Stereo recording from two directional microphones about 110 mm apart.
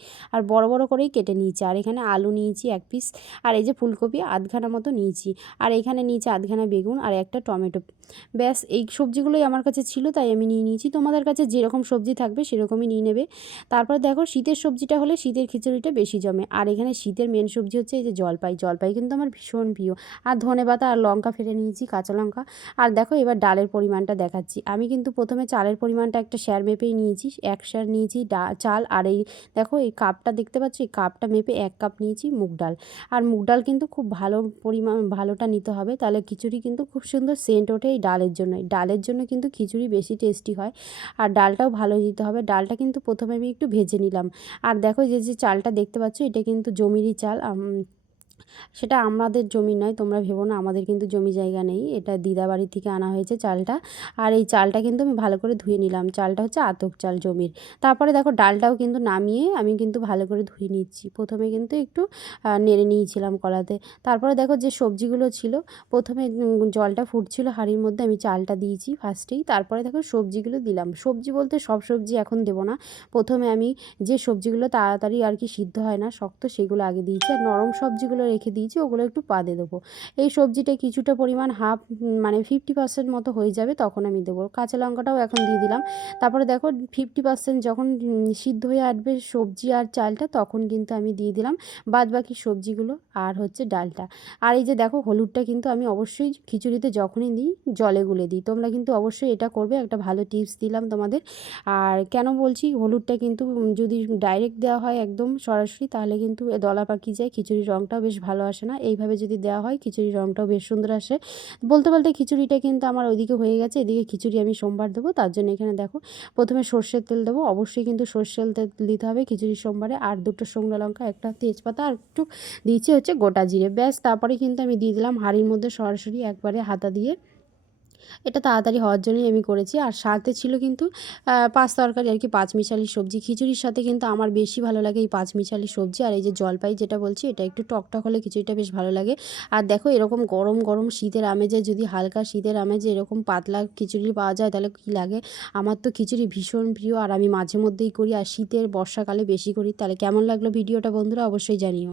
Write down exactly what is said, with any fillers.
আর বড় বড় করেই কেটে নিয়েছি। আর এখানে আলু নিয়েছি এক পিস, আর এই যে ফুলকপি আধখানা মতো নিয়েছি, আর এখানে নিয়েছি আধখানা বেগুন আর একটা টমেটো। ব্যাস এই সবজিগুলোই আমার কাছে ছিল, তাই আমি নিয়ে নিয়েছি। তোমাদের কাছে যেরকম সবজি থাকবে সেরকমই নিয়ে নেবে। তারপর দেখো শীতের সবজিটা হলে শীতের খিচুড়িটা বেশি জমে। আর এখানে শীতের মেন সবজি হচ্ছে এই যে জলপাই। জলপাই কিন্তু আমার ভীষণ প্রিয়। আর ধনেপাতা আর লঙ্কা ফেলে নিয়েছি, কাঁচা লঙ্কা। আর দেখো এবার ডালের পরিমাণটা দেখাচ্ছি। আমি কিন্তু প্রথমে চালের পরিমাণটা একটা শেয়ার মেপেই নিয়েছি, এক শেয়ার নিয়েছি চাল। আর এই দেখো এই কাপটা দেখতে পাচ্ছ, এই কাপটা মেপে এক কাপ নিয়েছি মুগ ডাল। আর মুগ ডাল কিন্তু খুব ভালো পরিমাণ ভালোটা নিতে হবে, তাহলে খিচুড়ি কিন্তু খুব সুন্দর সেন্ট ওঠে এই ডালের জন্য। ডালের জন্য কিন্তু খিচুড়ি বেশি টেস্টি হয়। আর ডালটাও ভালো নিতে হবে। ডালটা কিন্তু প্রথমে আমি একটু ভেজে নিলাম। আর দেখো যে যে চালটা দেখতে পাচ্ছ এটা কিন্তু জমিরই চাল। সেটা আমাদের জমি নয়, তোমরা ভেবো না, আমাদের কিন্তু জমি জায়গা নেই, এটা দিদা বাড়ি থেকে আনা হয়েছে চালটা। আর এই চালটা কিন্তু আমি ভালো করে ধুয়ে নিলাম। চালটা হচ্ছে আতক চাল জমির। তারপরে দেখো ডালটাও কিন্তু নামিয়ে আমি কিন্তু ভালো করে ধুয়ে নিচ্ছি। প্রথমে কিন্তু একটু নেড়ে নিয়েছিলাম কলাতে। তারপরে দেখো যে সবজিগুলো ছিল, প্রথমে জলটা ফুটছিল হাঁড়ির মধ্যে, আমি চালটা দিয়েছি ফার্স্টেই। তারপরে দেখো সবজিগুলো দিলাম। সবজি বলতে সব সবজি এখন দেবো না, প্রথমে আমি যে সবজিগুলো তাড়াতাড়ি আর কি সিদ্ধ হয় না শক্ত, সেগুলো আগে দিয়েছি। আর নরম সবজিগুলো রেখে দিয়েছি, ওগুলো একটু বাদে দেবো। এই সবজিটা কিছুটা পরিমাণ হাফ মানে ফিফটি পার্সেন্ট মতো হয়ে যাবে, তখন আমি দেবো। কাঁচা লঙ্কাটাও এখন দিয়ে দিলাম। তারপরে দেখো ফিফটি পার্সেন্ট যখন সিদ্ধ হয়ে আসবে সবজি আর চালটা, তখন কিন্তু আমি দিয়ে দিলাম বাদ বাকি সবজিগুলো আর হচ্ছে ডালটা। আর এই যে দেখো হলুদটা কিন্তু আমি অবশ্যই খিচুড়িতে যখনই দিই জলে গুলে দিই। তোমরা কিন্তু অবশ্যই এটা করবে, একটা ভালো টিপস দিলাম তোমাদের। আর কেন বলছি হলুদটা কিন্তু যদি ডাইরেক্ট দেওয়া হয় একদম সরাসরি, তাহলে কিন্তু দলা পাকি যায়, খিচুড়ির রঙটাও বেশ ভালো আসে না। এইভাবে যদি দেওয়া হয় খিচুড়ির রঙটাও বেশ সুন্দর আসে। বলতে বলতে খিচুড়িটা কিন্তু আমার ওইদিকে হয়ে গেছে, এদিকে খিচুড়ি আমি সোমবার দেবো। তার জন্য এখানে দেখো প্রথমে সর্ষের তেল দেবো, অবশ্যই কিন্তু সর্ষের তেল দিতে হবে খিচুড়ির সোমবারে। আর দুটো শুকনো লঙ্কা, একটা তেজপাতা, আর একটু দিয়েছি হচ্ছে গোটা জিরে। ব্যাস তারপরে কিন্তু আমি দিয়ে দিলাম হাঁড়ির মধ্যে সরাসরি একবারে হাতা দিয়ে। এটা তাড়াতাড়ি হওয়ার জন্যই আমি করেছি। আর সাথে ছিল কিন্তু পাঁচ তরকারি আর কি, পাঁচ মিশালি সবজি। খিচুড়ির সাথে কিন্তু আমার বেশি ভালো লাগে এই পাঁচ মিশালি সবজি। আর এই যে জলপাই যেটা বলছি, এটা একটু টকটক হলে খিচুড়িটা বেশ ভালো লাগে। আর দেখো এরকম গরম গরম শীতের আমেজে, যদি হালকা শীতের আমেজে এরকম পাতলা খিচুড়ি পাওয়া যায় তাহলে কী লাগে। আমার তো খিচুড়ি ভীষণ প্রিয়, আর আমি মাঝে মধ্যেই করি, আর শীতের বর্ষাকালে বেশি করি। তাহলে কেমন লাগলো ভিডিওটা বন্ধুরা অবশ্যই জানিও।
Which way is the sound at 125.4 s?
35° right (ahead or behind).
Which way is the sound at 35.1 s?
50° right (ahead or behind).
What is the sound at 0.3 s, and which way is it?
A woman's voice, 55° right (ahead or behind).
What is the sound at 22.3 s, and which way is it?
A woman's voice, 45° right (ahead or behind).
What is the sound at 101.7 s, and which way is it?
A woman's voice, 65° right (ahead or behind).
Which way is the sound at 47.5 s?
30° right (ahead or behind).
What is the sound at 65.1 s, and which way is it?
A woman's voice, 35° right (ahead or behind).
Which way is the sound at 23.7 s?
35° right (ahead or behind).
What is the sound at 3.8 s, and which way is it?
A woman's voice, 45° right (ahead or behind).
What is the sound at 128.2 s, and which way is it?
A woman's voice, 40° right (ahead or behind).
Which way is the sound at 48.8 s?
50° right (ahead or behind).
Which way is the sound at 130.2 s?
40° right (ahead or behind).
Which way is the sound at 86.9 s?
40° right (ahead or behind).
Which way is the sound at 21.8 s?
30° right (ahead or behind).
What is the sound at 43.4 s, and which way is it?
A woman's voice, 45° right (ahead or behind).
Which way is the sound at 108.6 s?
50° right (ahead or behind).